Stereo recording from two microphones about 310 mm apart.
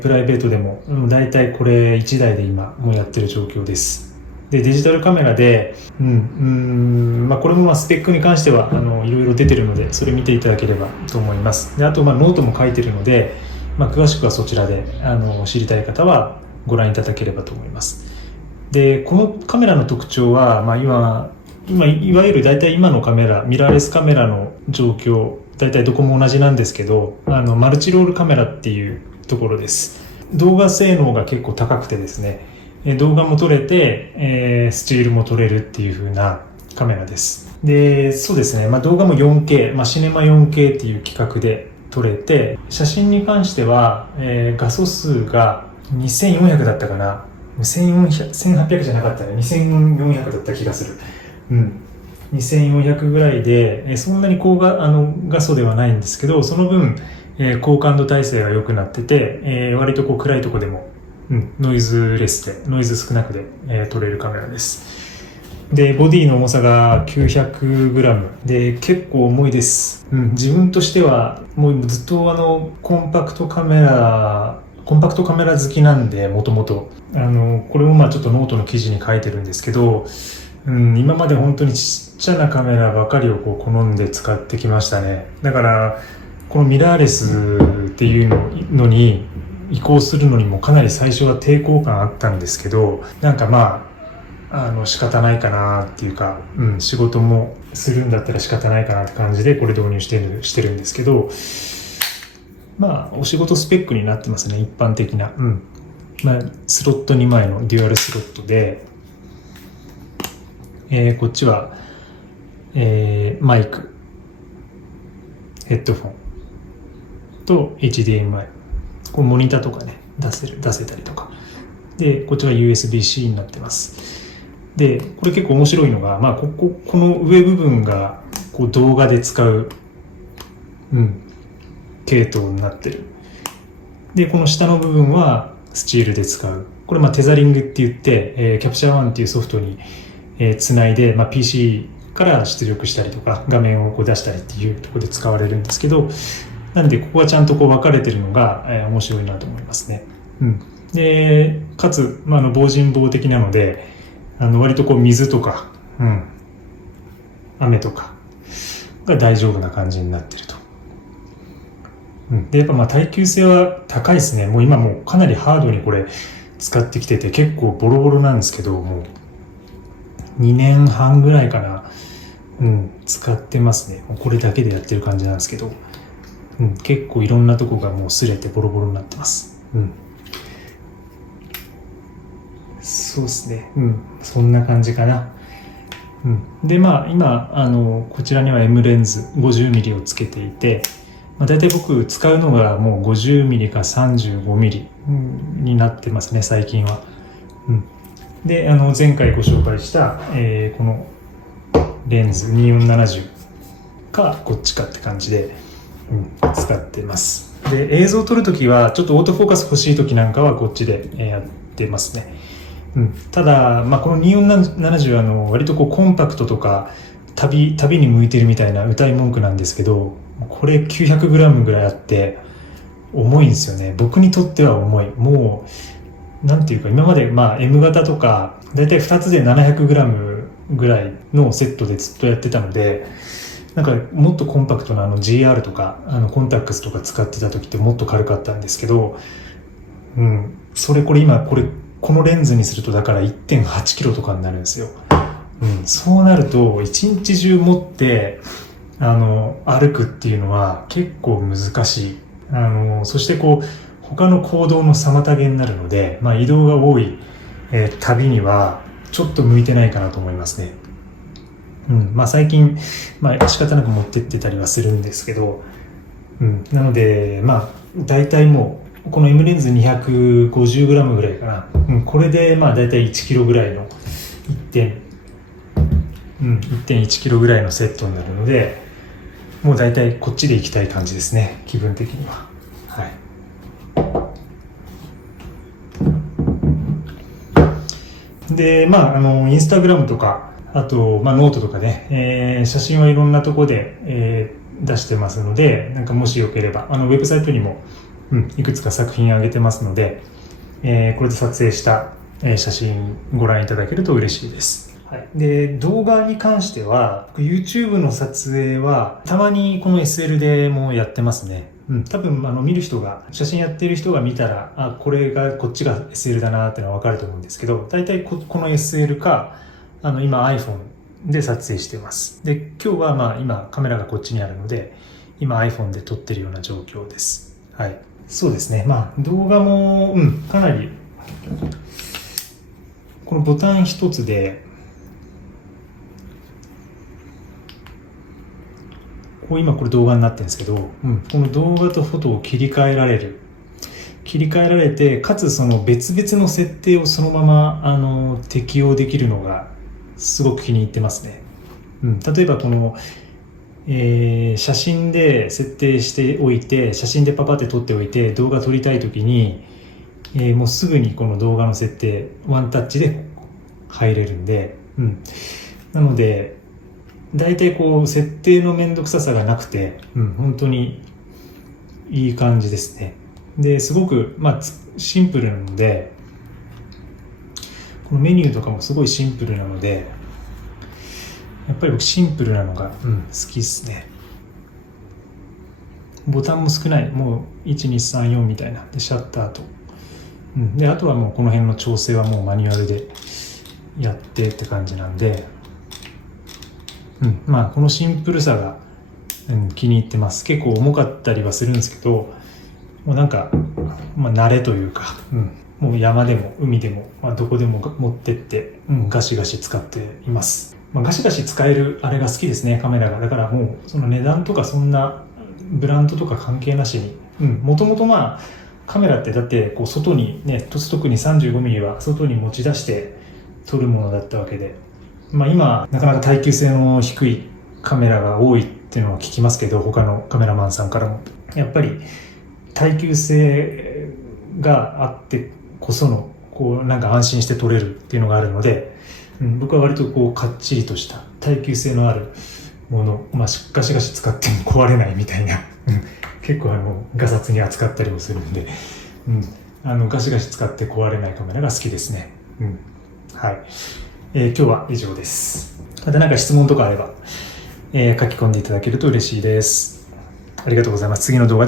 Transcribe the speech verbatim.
プライベートでも、うん、だいたいこれいちだいで今もうやってる状況です。で、デジタルカメラで、うん、うーん、まあこれもまあスペックに関してはあのいろいろ出てるので、それ見ていただければと思います。で、あとまあノートも書いてるので、まあ詳しくはそちらであの知りたい方はご覧いただければと思います。で、このカメラの特徴は、まあ今、今いわゆるだいたい今のカメラ、ミラーレスカメラの状況、だいたいどこも同じなんですけど、あのマルチロールカメラっていうところです。動画性能が結構高くてですね、動画も撮れて、えー、スチールも撮れるっていう風なカメラです。で、そうですね、まあ動画も よんケー、まあシネマ よんケー っていう規格で撮れて、写真に関しては、えー、画素数がにせんよんひゃくだったかな。せんよんひゃく、せんはっぴゃくじゃなかったね。にせんよんひゃくだった気がする。うん。にせんよんひゃくぐらいで、えー、そんなに高画、あの、画素ではないんですけど、その分、えー、高感度耐性が良くなってて、えー、割とこう暗いとこでも、うん、ノイズレスで、ノイズ少なくで、えー、撮れるカメラです。で、ボディの重さが きゅうひゃくグラム で結構重いです。うん、自分としてはもうずっとあのコンパクトカメラ、コンパクトカメラ好きなんで、もともとあのこれもまあちょっとノートの記事に書いてるんですけど、うん、今まで本当にちっちゃなカメラばかりをこう好んで使ってきましたね。だからこのミラーレスっていうのに移行するのにもかなり最初は抵抗感あったんですけど、なんかまあ、あの仕方ないかなっていうか、うん、仕事もするんだったら仕方ないかなって感じでこれ導入してる、してるんですけど、まあ、お仕事スペックになってますね、一般的な。うん。まあ、スロットにまいのデュアルスロットで、えー、こっちは、えー、マイク、ヘッドフォンと エイチディーエムアイ。こうモニターとかね、出せる、出せたりとか。で、こっちは ユーエスビーシー になってます。で、これ結構面白いのが、まあ、ここ、この上部分が、こう動画で使う、うん、系統になってる。で、この下の部分は、スチールで使う。これ、まあ、テザリングって言って、えー、キャプチャーワンっていうソフトに、えー、つないで、まあ、ピーシー から出力したりとか、画面をこう出したりっていうところで使われるんですけど、なんで、ここはちゃんとこう分かれてるのが、えー、面白いなと思いますね。うん。で、かつ、まあ、あの、防塵防的なので、あの、割とこう、水とか、うん。雨とかが大丈夫な感じになってると。うん。で、やっぱまあ、耐久性は高いですね。もう今もうかなりハードにこれ使ってきてて、結構ボロボロなんですけど、もう、にねんはんぐらいかな。うん。使ってますね。これだけでやってる感じなんですけど。うん、結構いろんなとこがもう擦れてボロボロになってます。うん。そうですね。うん。そんな感じかな。うん。で、まあ、今、あの、こちらには M レンズ ごじゅうミリ をつけていて、まあ、大体僕使うのがもう ごじゅうミリ か さんじゅうごミリ になってますね、最近は。うん。で、あの、前回ご紹介した、えー、このレンズにせんよんひゃくななじゅうか、こっちかって感じで、うん、使ってます。で、映像を撮るときは、ちょっとオートフォーカス欲しいときなんかはこっちでやってますね。うん、ただ、まあ、このにせんよんひゃくななじゅうはあの割とこうコンパクトとか旅、旅に向いてるみたいな歌い文句なんですけど、これ きゅうひゃくグラム ぐらいあって重いんですよね。僕にとっては重い。もう、なんていうか今までまあ M 型とかだいたいふたつで ななひゃくグラム ぐらいのセットでずっとやってたので、なんかもっとコンパクトなあの ジーアール とかあのコンタックスとか使ってた時ってもっと軽かったんですけど、 うん。それこれ今、これ、このレンズにするとだから いってんはちキロとかになるんですよ。うん。そうなると、一日中持って、あの、歩くっていうのは結構難しい。あの、そしてこう、他の行動の妨げになるので、まあ移動が多い、えー、旅にはちょっと向いてないかなと思いますね。うん。まあ最近、まあ仕方なく持ってってたりはするんですけど、うん。なので、まあ、大体もう、この M レンズ にひゃくごじゅうグラム ぐらいかな。うん。これで、まあ大体いちキロぐらいの、いってん、うん、いってんいちキロぐらいのセットになるので、もう大体こっちで行きたい感じですね。気分的には。はい。で、まあ、あの、インスタグラムとか、あと、まあ、ノートとかね、えー、写真はいろんなとこで、えー、出してますので、なんかもしよければ、あの、ウェブサイトにも、うん、いくつか作品上げてますので、えー、これで撮影した、えー、写真ご覧いただけると嬉しいです。はい。で、動画に関しては、YouTube の撮影は、たまにこの エスエル でもやってますね。うん。多分、あの、見る人が、写真やってる人が見たら、あ、これが、こっちが エスエル だなーっていうのはわかると思うんですけど、大体こ、この エスエル か、あの、今 iPhone で撮影してます。で、今日はまあ、今カメラがこっちにあるので、今 iPhone で撮ってるような状況です。はい。そうですね。まあ、動画も、うん、かなり、このボタン一つで、こう今これ動画になってるんですけど、うん、この動画とフォトを切り替えられる。切り替えられて、かつその別々の設定をそのまま、あの、適用できるのが、すごく気に入ってますね。うん、例えばこの、えー、写真で設定しておいて、写真でパパって撮っておいて、動画撮りたいときに、えー、もうすぐにこの動画の設定、ワンタッチで入れるんで、うん。なので、大体こう設定のめんどくささがなくて、うん、本当にいい感じですね。で、すごく、まあ、シンプルなので、このメニューとかもすごいシンプルなので、やっぱり僕シンプルなのが、うん、好きですね。ボタンも少ない。もういち、に、さん、よんみたいな。で、シャッターと。うん、で、あとはもうこの辺の調整はもうマニュアルでやってって感じなんで、うん、まあこのシンプルさが、うん、気に入ってます。結構重かったりはするんですけど、もうなんか、まあ慣れというか、うん、もう山でも海でも、まあ、どこでも持ってって、うん、ガシガシ使っています。まあ、ガシガシ使えるあれが好きですね、カメラが。だからもうその値段とかそんなブランドとか関係なしに、うん、もともとまあカメラってだってこう外にね、特に さんじゅうごミリ は外に持ち出して撮るものだったわけで、まあ今、なかなか耐久性の低いカメラが多いっていうのは聞きますけど、他のカメラマンさんからも。やっぱり耐久性があってこその、こうなんか安心して撮れるっていうのがあるので、うん、僕は割とこうかっちりとした耐久性のあるもの、まあガシガシ使っても壊れないみたいな、結構あのガサツに扱ったりもするんで、うん、あのガシガシ使って壊れないカメラが好きですね。うん、はい。えー、今日は以上です。また何か質問とかあれば、えー、書き込んでいただけると嬉しいです。ありがとうございます。次の動画で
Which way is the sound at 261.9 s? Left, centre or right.
Left.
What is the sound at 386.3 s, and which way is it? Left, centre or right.
Speech, centre.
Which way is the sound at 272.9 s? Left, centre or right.
Left.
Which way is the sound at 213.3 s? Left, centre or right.
Left.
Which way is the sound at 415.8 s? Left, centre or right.
Left.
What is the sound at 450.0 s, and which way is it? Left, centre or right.
Speech, left.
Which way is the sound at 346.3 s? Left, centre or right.
Left.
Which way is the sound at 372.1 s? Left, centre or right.
Left.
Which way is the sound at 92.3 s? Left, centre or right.
Centre.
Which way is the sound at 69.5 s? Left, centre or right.
Left.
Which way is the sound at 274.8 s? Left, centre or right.
Left.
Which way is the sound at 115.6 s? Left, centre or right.
Left.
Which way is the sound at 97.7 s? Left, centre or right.
Left.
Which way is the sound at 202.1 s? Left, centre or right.
Left.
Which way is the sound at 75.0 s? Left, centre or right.
Centre.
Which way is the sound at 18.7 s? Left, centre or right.
Centre.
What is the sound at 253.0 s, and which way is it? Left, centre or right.
Speech, centre.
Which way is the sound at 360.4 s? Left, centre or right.
Left.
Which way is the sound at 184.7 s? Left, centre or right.
Left.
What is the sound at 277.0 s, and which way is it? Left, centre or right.
Speech, centre.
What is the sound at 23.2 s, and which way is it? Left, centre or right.
Speech, left.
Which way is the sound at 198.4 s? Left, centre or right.
Left.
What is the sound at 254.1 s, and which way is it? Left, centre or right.
Speech, centre.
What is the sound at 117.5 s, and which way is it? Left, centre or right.
Speech, left.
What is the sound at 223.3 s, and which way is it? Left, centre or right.
Speech, centre.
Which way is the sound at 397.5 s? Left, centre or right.
Centre.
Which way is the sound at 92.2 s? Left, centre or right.
Centre.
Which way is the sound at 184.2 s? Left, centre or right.
Left.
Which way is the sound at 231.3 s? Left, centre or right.
Centre.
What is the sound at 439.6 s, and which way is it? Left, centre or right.
Speech, left.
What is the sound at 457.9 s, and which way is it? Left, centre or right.
Speech, centre.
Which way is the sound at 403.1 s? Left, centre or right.
Left.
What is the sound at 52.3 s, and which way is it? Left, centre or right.
Speech, left.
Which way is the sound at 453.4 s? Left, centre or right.
Centre.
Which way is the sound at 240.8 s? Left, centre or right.
Left.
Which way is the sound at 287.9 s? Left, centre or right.
Left.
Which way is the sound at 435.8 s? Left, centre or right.
Left.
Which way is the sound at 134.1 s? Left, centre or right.
Left.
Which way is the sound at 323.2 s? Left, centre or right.
Centre.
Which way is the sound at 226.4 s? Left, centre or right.
Left.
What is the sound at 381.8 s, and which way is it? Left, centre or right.
Speech, centre.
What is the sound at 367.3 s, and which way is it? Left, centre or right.
Speech, left.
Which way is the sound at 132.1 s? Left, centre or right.
Left.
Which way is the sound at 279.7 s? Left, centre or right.
Centre.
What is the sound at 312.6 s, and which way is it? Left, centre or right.
Speech, left.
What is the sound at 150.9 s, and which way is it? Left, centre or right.
Speech, centre.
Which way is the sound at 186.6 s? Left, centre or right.
Centre.